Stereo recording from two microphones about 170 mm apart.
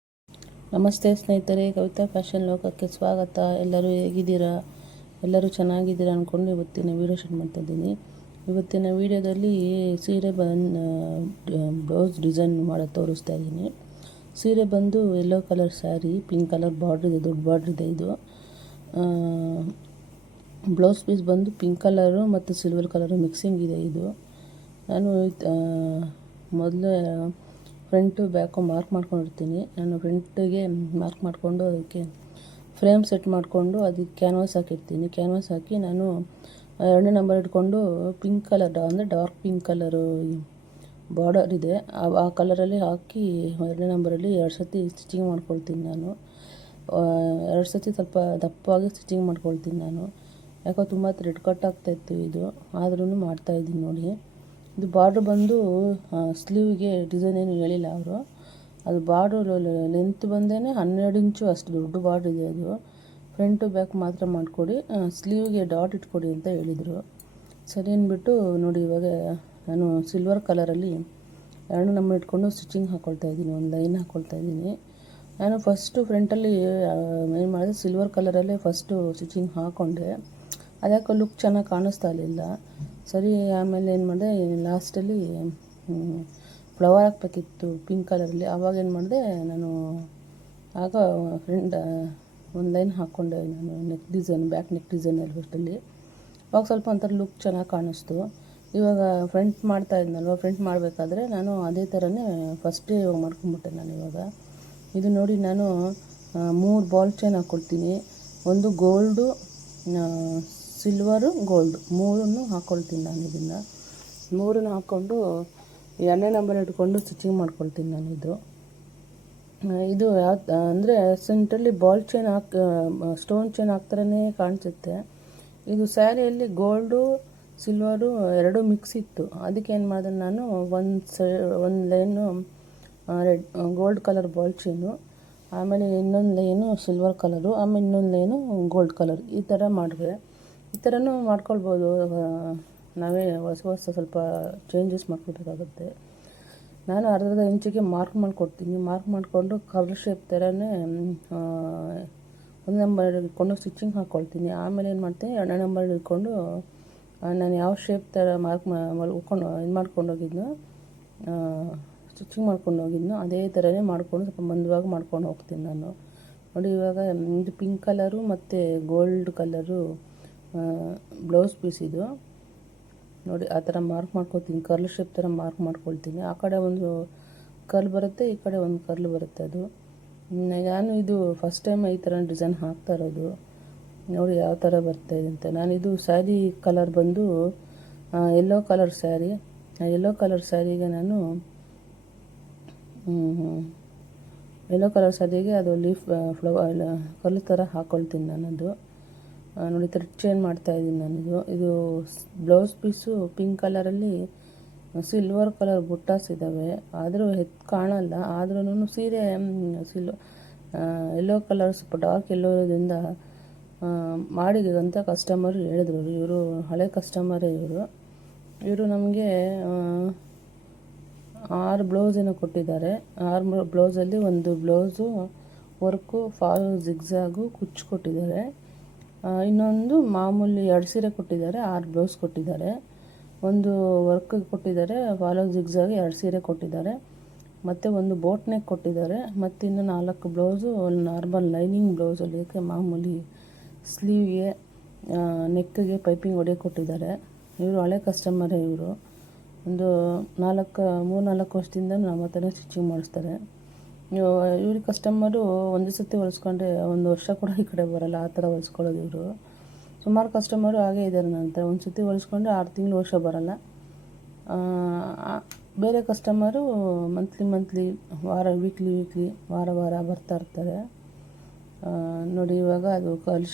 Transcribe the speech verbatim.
ನಮಸ್ತೆ ಸ್ನೇಹಿತರೆ, ಕವಿತಾ ಫ್ಯಾಷನ್ ಲೋಕಕ್ಕೆ ಸ್ವಾಗತ. ಎಲ್ಲರೂ ಹೇಗಿದ್ದೀರಾ? ಎಲ್ಲರೂ ಚೆನ್ನಾಗಿದ್ದೀರಾ ಅಂದ್ಕೊಂಡು ಇವತ್ತಿನ ವೀಡಿಯೋ ಶೂಟ್ ಮಾಡ್ತಾಯಿದ್ದೀನಿ. ಇವತ್ತಿನ ವೀಡಿಯೋದಲ್ಲಿ ಸೀರೆ ಬಂದು ಬ್ಲೌಸ್ ಡಿಸೈನ್ ಮಾಡೋದು ತೋರಿಸ್ತಾ ಇದ್ದೀನಿ. ಸೀರೆ ಬಂದು yellow colour sari, pink colour border ಇದೆ, ದೊಡ್ಡ ಬಾರ್ಡ್ರ್ ಇದೆ. ಇದು ಬ್ಲೌಸ್ ಪೀಸ್ ಬಂದು ಪಿಂಕ್ ಕಲರು ಮತ್ತು ಸಿಲ್ವರ್ ಕಲರು ಮಿಕ್ಸಿಂಗ್ ಇದೆ. ಇದು ನಾನು ಮೊದಲು ಫ್ರಂಟು ಬ್ಯಾಕು ಮಾರ್ಕ್ ಮಾಡ್ಕೊಂಡಿರ್ತೀನಿ. ನಾನು ಫ್ರಂಟಿಗೆ ಮಾರ್ಕ್ ಮಾಡಿಕೊಂಡು ಅದಕ್ಕೆ ಫ್ರೇಮ್ ಸೆಟ್ ಮಾಡಿಕೊಂಡು ಅದಕ್ಕೆ ಕ್ಯಾನ್ವಾಸ್ ಹಾಕಿರ್ತೀನಿ. ಕ್ಯಾನ್ವಾಸ್ ಹಾಕಿ ನಾನು ಎರಡನೇ ನಂಬರ್ ಇಟ್ಕೊಂಡು ಪಿಂಕ್ ಕಲರ್ ಅಂದರೆ ಡಾರ್ಕ್ ಪಿಂಕ್ ಕಲರು ಬಾರ್ಡರ್ ಇದೆ, ಆ ಕಲರಲ್ಲಿ ಹಾಕಿ ಎರಡನೇ ನಂಬರಲ್ಲಿ ಎರಡು ಸತಿ ಸ್ಟಿಚಿಂಗ್ ಮಾಡ್ಕೊಳ್ತೀನಿ. ನಾನು ಎರಡು ಸತಿ ಸ್ವಲ್ಪ ದಪ್ಪವಾಗಿ ಸ್ಟಿಚಿಂಗ್ ಮಾಡ್ಕೊಳ್ತೀನಿ. ನಾನು ಯಾಕೋ ತುಂಬ ಥ್ರೆಡ್ ಕಟ್ ಆಗ್ತಾಯಿತ್ತು ಇದು, ಆದ್ರೂ ಮಾಡ್ತಾಯಿದ್ದೀನಿ ನೋಡಿ. ಇದು ಬಾರ್ಡ್ರ್ ಬಂದು ಸ್ಲೀವ್ಗೆ ಡಿಸೈನ್ ಏನು ಹೇಳಿಲ್ಲ ಅವರು. ಅದು ಬಾರ್ಡ್ರ್ ಲೆಂತ್ ಬಂದೇ ಹನ್ನೆರಡು ಇಂಚು ಅಷ್ಟು ದೊಡ್ಡ ಬಾರ್ಡ್ರ್ ಇದೆ. ಅದು ಫ್ರಂಟು ಬ್ಯಾಕ್ ಮಾತ್ರ ಮಾಡಿಕೊಡಿ, ಸ್ಲೀವ್ಗೆ ಡಾಟ್ ಇಟ್ಕೊಡಿ ಅಂತ ಹೇಳಿದರು. ಸರಿ ಅಂದ್ಬಿಟ್ಟು ನೋಡಿ, ಇವಾಗ ನಾನು ಸಿಲ್ವರ್ ಕಲರಲ್ಲಿ ಎರಡು ನಂಬರ್ ಇಟ್ಕೊಂಡು ಸ್ಟಿಚಿಂಗ್ ಹಾಕ್ಕೊಳ್ತಾ ಇದ್ದೀನಿ, ಒಂದು ಲೈನ್ ಹಾಕ್ಕೊಳ್ತಾ ಇದ್ದೀನಿ. ನಾನು ಫಸ್ಟು ಫ್ರಂಟಲ್ಲಿ ಏನು ಮಾಡಿದೆ, ಸಿಲ್ವರ್ ಕಲರಲ್ಲೇ ಫಸ್ಟು ಸ್ಟಿಚಿಂಗ್ ಹಾಕ್ಕೊಂಡೆ. ಅದ್ಯಾಕೋ ಲುಕ್ ಚೆನ್ನಾಗಿ ಕಾಣಿಸ್ತಾ ಇರಲಿಲ್ಲ. ಸರಿ, ಆಮೇಲೆ ಏನು ಮಾಡಿದೆ, ಲಾಸ್ಟಲ್ಲಿ ಫ್ಲವರ್ ಹಾಕಬೇಕಿತ್ತು ಪಿಂಕ್ ಕಲರಲ್ಲಿ. ಆವಾಗ ಏನು ಮಾಡಿದೆ, ನಾನು ಆಗ ಫ್ರೆಂಡ್ ಒಂದು ಲೈನ್ ಹಾಕ್ಕೊಂಡೆ ನಾನು ನೆಕ್ ಡಿಸೈನ್, ಬ್ಯಾಕ್ ನೆಕ್ ಡಿಸೈನಲ್ಲಿ ಫಸ್ಟಲ್ಲಿ. ಅವಾಗ ಸ್ವಲ್ಪ ಒಂಥರ ಲುಕ್ ಚೆನ್ನಾಗಿ ಕಾಣಿಸ್ತು. ಇವಾಗ ಫ್ರಂಟ್ ಮಾಡ್ತಾ ಇದ್ನಲ್ವ, ಫ್ರಂಟ್ ಮಾಡಬೇಕಾದ್ರೆ ನಾನು ಅದೇ ಥರನೇ ಫಸ್ಟೇ ಇವಾಗ ಮಾಡ್ಕೊಂಬಿಟ್ಟೆ. ನಾನು ಇವಾಗ ಇದು ನೋಡಿ, ನಾನು ಮೂರು ಬಾಲ್ ಚೈನ್ ಹಾಕ್ಕೊಳ್ತೀನಿ. ಒಂದು ಗೋಲ್ಡು, ಸಿಲ್ವರು, ಗೋಲ್ಡು ಮೂರನ್ನು ಹಾಕ್ಕೊಳ್ತೀನಿ. ನಾನು ಇದನ್ನು ಮೂರನ್ನು ಹಾಕ್ಕೊಂಡು ಎರಡನೇ ನಂಬರ್ ಇಟ್ಕೊಂಡು ಸ್ಟಿಚಿಂಗ್ ಮಾಡ್ಕೊಳ್ತೀನಿ. ನಾನು ಇದು ಇದು ಯಾವ ಅಂದರೆ ಸೆಂಟ್ರಲ್ಲಿ ಬಾಲ್ ಚೈನ್ ಹಾಕಿ ಸ್ಟೋನ್ ಚೈನ್ ಹಾಕ್ತಾರೇ ಕಾಣಿಸುತ್ತೆ. ಇದು ಸ್ಯಾರಿಯಲ್ಲಿ ಗೋಲ್ಡು ಸಿಲ್ವರು ಎರಡೂ ಮಿಕ್ಸ್ ಇತ್ತು. ಅದಕ್ಕೆ ಏನು ಮಾಡಿದೆ, ನಾನು ಒಂದು ಸೈ ಒಂದು line red gold colour ball chain, ಆಮೇಲೆ ಇನ್ನೊಂದು ಲೈನು ಸಿಲ್ವರ್ ಕಲರು, ಆಮೇಲೆ ಇನ್ನೊಂದು ಲೈನು ಗೋಲ್ಡ್ ಕಲರ್, ಈ ಥರ ಮಾಡಿದೆ. ಈ ಥರನೂ ಮಾಡ್ಕೊಳ್ಬೋದು. ನಾವೇ ಹೊಸ ಹೊಸ ಸ್ವಲ್ಪ ಚೇಂಜಸ್ ಮಾಡ್ಕೊಳ್ಬೇಕಾಗುತ್ತೆ. ನಾನು ಅರ್ಧದ ಇಂಚಿಗೆ ಮಾರ್ಕ್ ಮಾಡಿಕೊಡ್ತೀನಿ. ಮಾರ್ಕ್ ಮಾಡಿಕೊಂಡು ಕರ್ಲ್ ಶೇಪ್ ಥರನೇ ಒಂದು ನಂಬರ್ ಇಟ್ಕೊಂಡು ಸ್ಟಿಚಿಂಗ್ ಹಾಕ್ಕೊಳ್ತೀನಿ. ಆಮೇಲೆ ಏನು ಮಾಡ್ತೀನಿ, ಎರಡನೇ ನಂಬರ್ ಇಟ್ಕೊಂಡು ನಾನು ಯಾವ ಶೇಪ್ ಥರ ಮಾರ್ಕ್ ಉಳ್ಕೊಂಡು ಇದು ಮಾಡ್ಕೊಂಡೋಗಿದ್ನೋ, ಸ್ಟಿಚಿಂಗ್ ಮಾಡ್ಕೊಂಡು ಹೋಗಿದ್ನೋ ಅದೇ ಥರನೇ ಮಾಡ್ಕೊಂಡು ಸ್ವಲ್ಪ ಮಂದವಾಗಿ ಮಾಡ್ಕೊಂಡು ಹೋಗ್ತೀನಿ ನಾನು. ನೋಡಿ, ಇವಾಗ ಇದು ಪಿಂಕ್ ಕಲರು ಮತ್ತು ಗೋಲ್ಡ್ ಕಲರು ಬ್ಲೌಸ್ ಪೀಸ್ ಇದು ನೋಡಿ. ಆ ಥರ ಮಾರ್ಕ್ ಮಾಡ್ಕೊಳ್ತೀನಿ, ಕರ್ಲ್ ಶೇಪ್ ಥರ ಮಾರ್ಕ್ ಮಾಡ್ಕೊಳ್ತೀನಿ. ಆ ಕಡೆ ಒಂದು ಕರ್ಲ್ ಬರುತ್ತೆ, ಈ ಕಡೆ ಒಂದು ಕರ್ಲ್ ಬರುತ್ತೆ. ಅದು ನಾನು ಇದು ಫಸ್ಟ್ ಟೈಮ್ ಈ ಥರ ಡಿಸೈನ್ ಹಾಕ್ತಾ ಇರೋದು. ನೋಡಿ ಯಾವ ಥರ ಬರ್ತಾಯಿದೆ ಅಂತ. ನಾನಿದು ಸ್ಯಾರಿ ಕಲರ್ ಬಂದು yellow colour sari. Yellow colour ಸ್ಯಾರಿಗೆ ನಾನು ಯೆಲ್ಲೋ ಕಲರ್ ಸ್ಯಾರಿಗೆ ಅದು ಲೀಫ್ ಫ್ಲವರ್ ಕರ್ಲ್ ಥರ ಹಾಕ್ಕೊಳ್ತೀನಿ ನಾನದು. ನೋಡಿ, ಥ್ರೆಡ್ ಚೇಂಜ್ ಮಾಡ್ತಾಯಿದ್ದೀನಿ ನಾನಿದು. ಇದು ಬ್ಲೌಸ್ ಪೀಸು ಪಿಂಕ್ ಕಲರಲ್ಲಿ ಸಿಲ್ವರ್ ಕಲರ್ ಬುಟ್ಟಾಸ್ ಇದ್ದಾವೆ, ಆದರೂ ಎತ್ತು ಕಾಣಲ್ಲ. ಆದ್ರೂ ಸೀರೆ ಸಿಲ್ವ ಯೆಲ್ಲೋ ಕಲರ್ ಸ್ವಲ್ಪ ಡಾರ್ಕ್ ಯೆಲ್ಲೋ ಇರೋದ್ರಿಂದ ಮಾಡಿದೆ ಅಂತ ಕಸ್ಟಮರ್ ಹೇಳಿದ್ರು. ಇವರು ಹಳೆ ಕಸ್ಟಮರೇ ಇವರು. ಇವರು ನಮಗೆ ಆರು ಬ್ಲೌಸನ್ನು ಕೊಟ್ಟಿದ್ದಾರೆ. ಆರು ಬ್ಲೌಸಲ್ಲಿ ಒಂದು ಬ್ಲೌಸು ವರ್ಕು ಫಾಲ್ ಜಿಗ್ಜಾಗು ಕುಚ್ಚು ಕೊಟ್ಟಿದ್ದಾರೆ. ಇನ್ನೊಂದು ಮಾಮೂಲಿ ಎರಡು ಸೀರೆ ಕೊಟ್ಟಿದ್ದಾರೆ, ಆರು ಬ್ಲೌಸ್ ಕೊಟ್ಟಿದ್ದಾರೆ. ಒಂದು ವರ್ಕ್ ಕೊಟ್ಟಿದ್ದಾರೆ, ಫಾಲೋ ಜಿಗ್ಜಾಗಿ ಎರಡು ಸೀರೆ ಕೊಟ್ಟಿದ್ದಾರೆ. ಮತ್ತು ಒಂದು ಬೋಟ್ ನೆಕ್ ಕೊಟ್ಟಿದ್ದಾರೆ. ಮತ್ತು ಇನ್ನು ನಾಲ್ಕು ಬ್ಲೌಸು ಒಂದು ನಾರ್ಮಲ್ ಲೈನಿಂಗ್ ಬ್ಲೌಸಲ್ಲಿ ಮಾಮೂಲಿ ಸ್ಲೀವ್ಗೆ ನೆಕ್ಗೆ ಪೈಪಿಂಗ್ ಹೊಡೆಯೋಕೆ ಕೊಟ್ಟಿದ್ದಾರೆ. ಇವರು ಹಳೆ ಕಸ್ಟಮರೇ. ಇವರು ಒಂದು ನಾಲ್ಕು ಮೂರು ನಾಲ್ಕು ವರ್ಷದಿಂದ ನಮ್ಮ ಹತ್ರನೇ ಸ್ಟಿಚಿಂಗ್ ಮಾಡಿಸ್ತಾರೆ. ಇವ್ರ ಕಸ್ಟಮರು ಒಂದೇ ಸತಿ ಹೊಲಿಸ್ಕೊಂಡ್ರೆ ಒಂದು ವರ್ಷ ಕೂಡ ಈ ಕಡೆ ಬರೋಲ್ಲ, ಆ ಥರ ಹೊಲಿಸ್ಕೊಳ್ಳೋದು ಇವರು. ಸುಮಾರು ಕಸ್ಟಮರು ಹಾಗೇ ಇದ್ದಾರೆ ನನ್ನ ಹತ್ರ. ಒಂದು ಸತಿ ಹೊಲಿಸ್ಕೊಂಡ್ರೆ ಆರು ತಿಂಗಳು ವರ್ಷ ಬರೋಲ್ಲ. ಬೇರೆ ಕಸ್ಟಮರು ಮಂತ್ಲಿ ಮಂತ್ಲಿ ವಾರ ವೀಕ್ಲಿ ವೀಕ್ಲಿ ವಾರ ವಾರ ಬರ್ತಾ ಇರ್ತಾರೆ. ನೋಡಿ, ಇವಾಗ ಅದು ಕರ್ಲ್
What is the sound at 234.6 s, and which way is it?
A woman's voice, 10° right (ahead or behind).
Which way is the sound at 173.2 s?
15° right (ahead or behind).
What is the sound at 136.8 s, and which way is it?
Speech, 25° right (ahead or behind).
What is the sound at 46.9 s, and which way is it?
Speech, 25° right (ahead or behind).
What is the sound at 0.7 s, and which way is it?
Speech, 30° right (ahead or behind).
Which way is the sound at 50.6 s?
25° right (ahead or behind).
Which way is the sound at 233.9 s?
10° left (ahead or behind).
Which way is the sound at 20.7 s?
25° right (ahead or behind).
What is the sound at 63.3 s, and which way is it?
Speech, 20° right (ahead or behind).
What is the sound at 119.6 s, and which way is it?
Speech, 15° right (ahead or behind).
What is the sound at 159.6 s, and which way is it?
Speech, 15° right (ahead or behind).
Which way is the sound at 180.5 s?
15° right (ahead or behind).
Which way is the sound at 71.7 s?
15° right (ahead or behind).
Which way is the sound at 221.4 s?
10° right (ahead or behind).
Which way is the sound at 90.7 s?
25° right (ahead or behind).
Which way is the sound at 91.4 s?
20° right (ahead or behind).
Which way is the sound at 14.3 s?
30° right (ahead or behind).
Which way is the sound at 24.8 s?
25° right (ahead or behind).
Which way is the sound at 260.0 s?
10° right (ahead or behind).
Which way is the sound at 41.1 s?
25° right (ahead or behind).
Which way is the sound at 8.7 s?
30° right (ahead or behind).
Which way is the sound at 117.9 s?
20° right (ahead or behind).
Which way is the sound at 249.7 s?
10° right (ahead or behind).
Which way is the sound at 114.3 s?
10° right (ahead or behind).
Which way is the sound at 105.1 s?
20° right (ahead or behind).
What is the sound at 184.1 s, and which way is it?
A woman's voice, 15° right (ahead or behind).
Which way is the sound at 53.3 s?
25° right (ahead or behind).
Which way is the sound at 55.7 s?
30° right (ahead or behind).